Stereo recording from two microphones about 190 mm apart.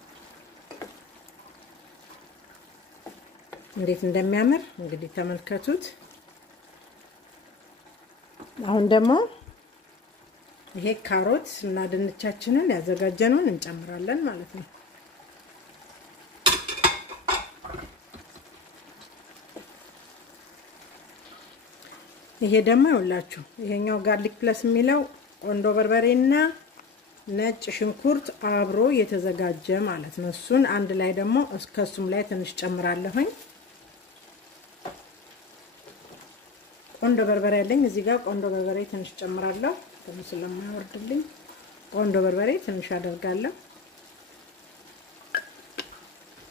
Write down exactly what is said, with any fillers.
እንዴት እንደሚያምር እንግዲህ ተመልከቱት አሁን ደግሞ ይሄ ካሮት እና ድንቻችንን ያዘጋጀነውን እንጨምራለን ማለት ነው ይሄ ደግሞ ይውላችሁ ይሄኛው ጋርሊክ ፕለስ የሚለው ቆንዶ በርበሬና ነጭ ሽንኩርት አብሮ የተዘጋጀ ማለት ነው እሱን አንድ ላይ ደግሞ እስከሱም ላይ ትንሽ ጨምራለሁኝ ቆንዶ በርበሬ አለኝ እዚህ ጋር ቆንዶ በርበሬ ትንሽ ጨምራለሁ ትንሽ ስለማይወርድልኝ ቆንዶ በርበሬ ትንሽ አደርጋለሁ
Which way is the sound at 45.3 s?
50° left (ahead or behind).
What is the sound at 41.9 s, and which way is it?
Speech, 70° left (ahead or behind).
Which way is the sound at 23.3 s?
65° left (ahead or behind).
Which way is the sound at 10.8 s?
65° left (ahead or behind).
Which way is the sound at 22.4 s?
70° left (ahead or behind).